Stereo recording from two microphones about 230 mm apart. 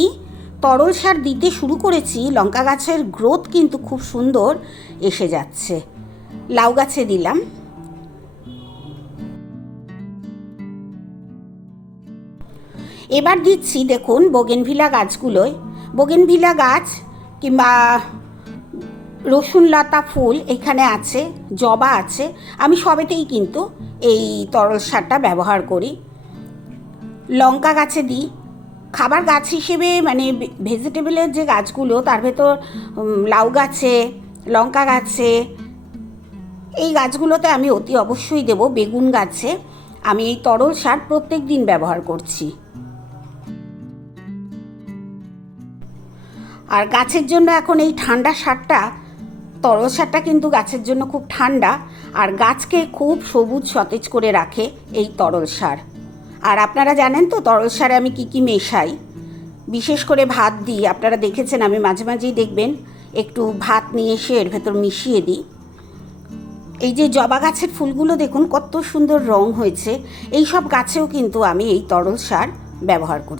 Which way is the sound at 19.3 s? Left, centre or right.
Centre.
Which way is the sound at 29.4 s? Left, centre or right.
Right.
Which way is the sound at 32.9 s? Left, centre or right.
Centre.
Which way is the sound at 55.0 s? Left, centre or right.
Centre.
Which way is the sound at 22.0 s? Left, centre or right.
Right.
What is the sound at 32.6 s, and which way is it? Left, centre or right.
A woman's voice, right.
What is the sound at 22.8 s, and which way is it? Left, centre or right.
A woman's voice, centre.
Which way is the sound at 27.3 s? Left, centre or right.
Centre.